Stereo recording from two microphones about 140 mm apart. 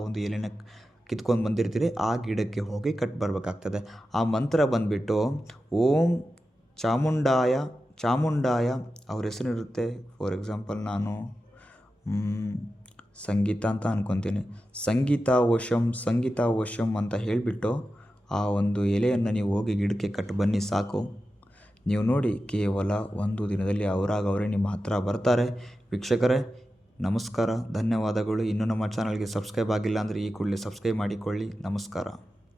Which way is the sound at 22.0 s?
10° left (ahead or behind).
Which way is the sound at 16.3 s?
10° left (ahead or behind).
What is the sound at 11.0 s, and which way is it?
Speech, 15° left (ahead or behind).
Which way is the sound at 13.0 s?
10° left (ahead or behind).